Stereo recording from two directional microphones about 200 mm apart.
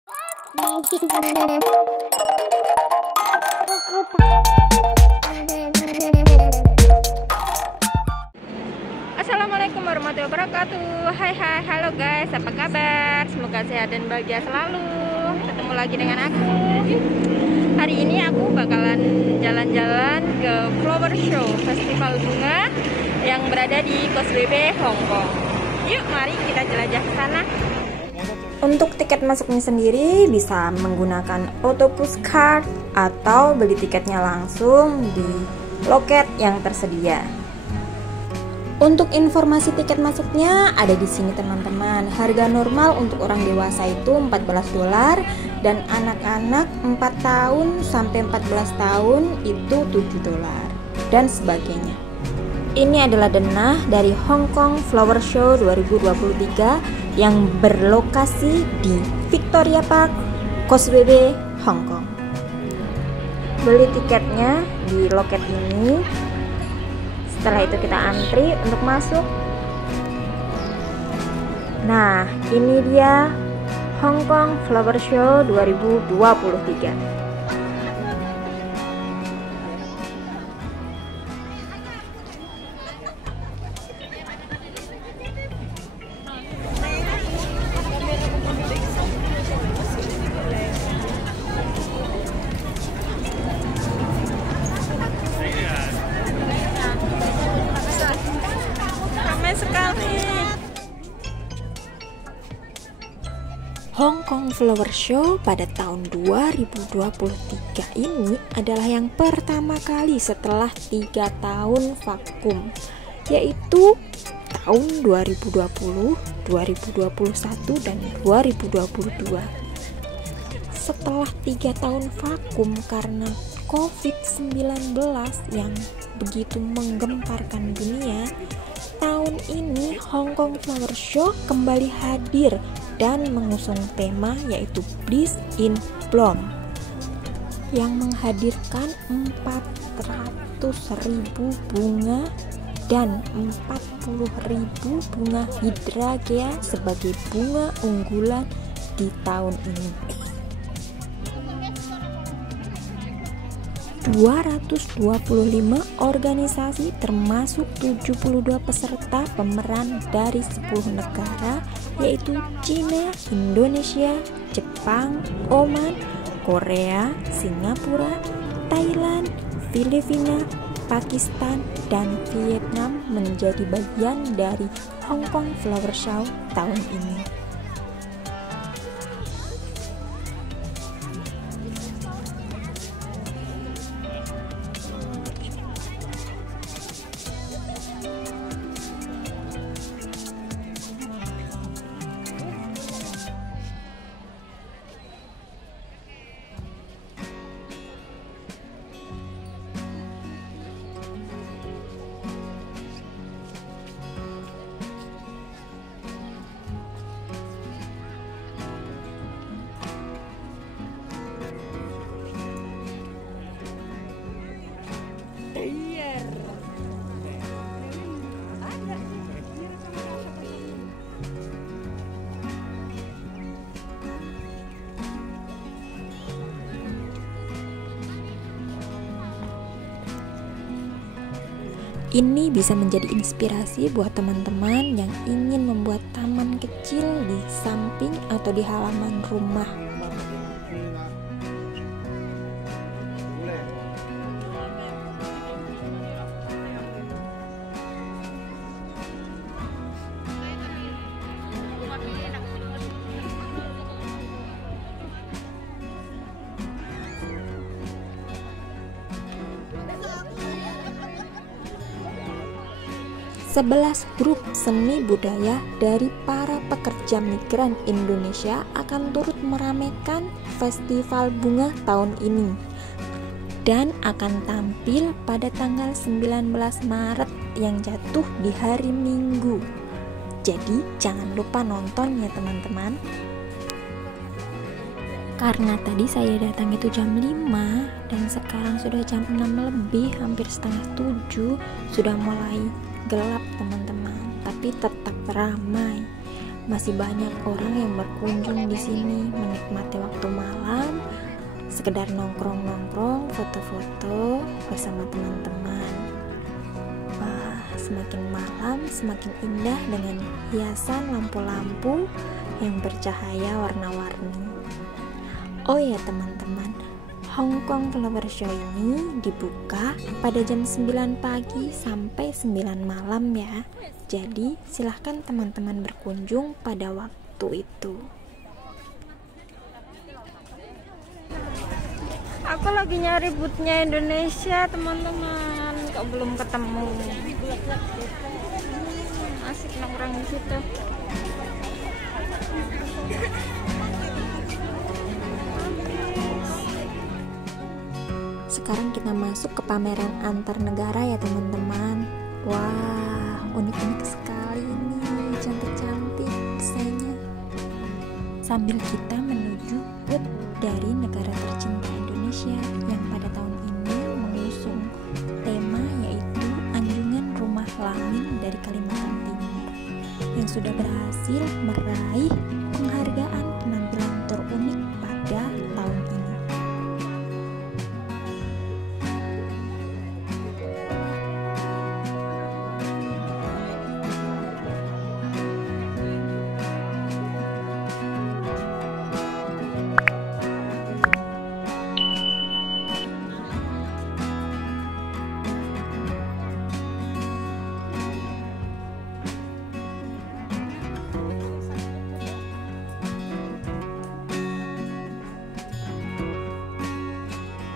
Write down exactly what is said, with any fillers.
Assalamualaikum warahmatullahi wabarakatuh. Hai hai, halo guys, apa kabar? Semoga sehat dan bahagia selalu. Ketemu lagi dengan aku. Hari ini aku bakalan jalan-jalan ke Flower Show, festival bunga yang berada di K O S B B Hong Kong. Yuk, mari kita jelajah ke sana. Untuk tiket masuknya sendiri bisa menggunakan Autobus Card atau beli tiketnya langsung di loket yang tersedia. Untuk informasi tiket masuknya ada di sini teman-teman. Harga normal untuk orang dewasa itu empat belas dolar dan anak-anak empat tahun sampai empat belas tahun itu tujuh dolar dan sebagainya. Ini adalah denah dari Hong Kong Flower Show dua ribu dua puluh tiga yang berlokasi di Victoria Park, K O S B B, Hong Kong. Beli tiketnya di loket ini. Setelah itu kita antri untuk masuk. Nah, ini dia Hong Kong Flower Show dua ribu dua puluh tiga. Hong Kong Flower Show pada tahun dua ribu dua puluh tiga ini adalah yang pertama kali setelah tiga tahun vakum, yaitu tahun dua ribu dua puluh, dua ribu dua puluh satu, dan dua ribu dua puluh dua. Setelah tiga tahun vakum karena covid sembilan belas yang begitu menggemparkan dunia, tahun ini Hong Kong Flower Show kembali hadir dan mengusung tema yaitu Bliss in Bloom yang menghadirkan empat ratus ribu bunga dan empat puluh ribu bunga hydrangea sebagai bunga unggulan di tahun ini. dua ratus dua puluh lima organisasi termasuk tujuh puluh dua peserta pemeran dari sepuluh negara yaitu Cina, Indonesia, Jepang, Oman, Korea, Singapura, Thailand, Filipina, Pakistan, dan Vietnam menjadi bagian dari Hong Kong Flower Show tahun ini. Ini bisa menjadi inspirasi buat teman-teman yang ingin membuat taman kecil di samping atau di halaman rumah. sebelas grup seni budaya dari para pekerja migran Indonesia akan turut meramaikan Festival Bunga tahun ini dan akan tampil pada tanggal sembilan belas Maret yang jatuh di hari Minggu. Jadi jangan lupa nonton ya teman-teman. Karena tadi saya datang itu jam lima dan sekarang sudah jam enam lebih, hampir setengah tujuh, sudah mulai gelap teman-teman, tapi tetap ramai. Masih banyak orang yang berkunjung di sini menikmati waktu malam, sekedar nongkrong-nongkrong, foto-foto bersama teman-teman. Wah, semakin malam semakin indah dengan hiasan lampu-lampu yang bercahaya warna-warni. Oh ya teman-teman, Hong Kong Flower Show ini dibuka pada jam sembilan pagi sampai sembilan malam ya. Jadi silahkan teman-teman berkunjung pada waktu itu. Aku lagi nyari boothnya Indonesia teman-teman, kok belum ketemu. Asik nongkrong di situ. Sekarang kita masuk ke pameran antar negara ya teman-teman. Wah, unik-unik sekali ini, cantik-cantik desainnya. Sambil kita menuju booth dari negara tercinta Indonesia yang pada tahun ini mengusung tema yaitu Anjungan Rumah Lamin dari Kalimantan Timur yang sudah berhasil meraih penghargaan penampilan terunik pada tahun ini.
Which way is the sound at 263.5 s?
25° right (ahead or behind).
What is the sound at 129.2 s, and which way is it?
Speech, centre (ahead or behind).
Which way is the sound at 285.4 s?
25° right (ahead or behind).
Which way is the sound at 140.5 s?
20° right (ahead or behind).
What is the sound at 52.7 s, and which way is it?
A woman's voice, 20° right (ahead or behind).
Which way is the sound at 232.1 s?
40° right (ahead or behind).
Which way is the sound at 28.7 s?
15° right (ahead or behind).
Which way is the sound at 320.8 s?
20° right (ahead or behind).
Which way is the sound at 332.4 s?
10° left (ahead or behind).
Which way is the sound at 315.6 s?
15° right (ahead or behind).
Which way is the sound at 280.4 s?
15° right (ahead or behind).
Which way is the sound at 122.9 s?
30° right (ahead or behind).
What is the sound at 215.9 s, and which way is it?
Music, 35° left (ahead or behind).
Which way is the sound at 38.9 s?
20° right (ahead or behind).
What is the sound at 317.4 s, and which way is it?
A woman's voice, 20° right (ahead or behind).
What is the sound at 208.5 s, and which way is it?
Music, centre (ahead or behind).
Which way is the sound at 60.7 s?
20° right (ahead or behind).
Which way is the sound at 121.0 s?
30° right (ahead or behind).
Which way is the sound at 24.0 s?
50° right (ahead or behind).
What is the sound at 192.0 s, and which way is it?
Music, centre (ahead or behind).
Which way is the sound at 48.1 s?
20° right (ahead or behind).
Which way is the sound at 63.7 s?
15° right (ahead or behind).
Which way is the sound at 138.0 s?
25° right (ahead or behind).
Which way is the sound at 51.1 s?
25° right (ahead or behind).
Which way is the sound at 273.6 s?
25° right (ahead or behind).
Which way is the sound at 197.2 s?
Centre (ahead or behind).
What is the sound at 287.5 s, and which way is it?
Speech, 25° right (ahead or behind).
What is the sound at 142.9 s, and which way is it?
Speech, 25° right (ahead or behind).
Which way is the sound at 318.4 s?
Centre (ahead or behind).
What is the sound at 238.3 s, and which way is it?
Speech, 30° right (ahead or behind).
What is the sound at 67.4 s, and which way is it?
Speech, 15° right (ahead or behind).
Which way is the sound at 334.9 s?
25° left (ahead or behind).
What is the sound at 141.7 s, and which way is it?
Speech, centre (ahead or behind).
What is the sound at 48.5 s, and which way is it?
A woman's voice, 20° right (ahead or behind).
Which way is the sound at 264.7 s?
30° right (ahead or behind).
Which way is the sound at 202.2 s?
Centre (ahead or behind).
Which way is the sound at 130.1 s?
25° right (ahead or behind).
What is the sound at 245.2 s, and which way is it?
Music, centre (ahead or behind).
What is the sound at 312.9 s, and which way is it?
A woman's voice, 20° right (ahead or behind).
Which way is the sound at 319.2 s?
20° right (ahead or behind).